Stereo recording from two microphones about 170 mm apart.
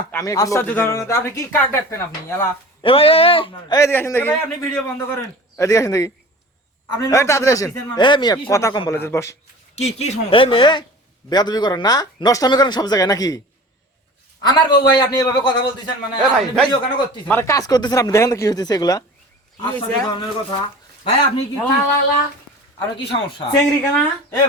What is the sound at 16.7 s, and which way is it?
Speech, 25° left (ahead or behind).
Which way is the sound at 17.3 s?
15° left (ahead or behind).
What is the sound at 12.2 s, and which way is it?
Speech, 25° left (ahead or behind).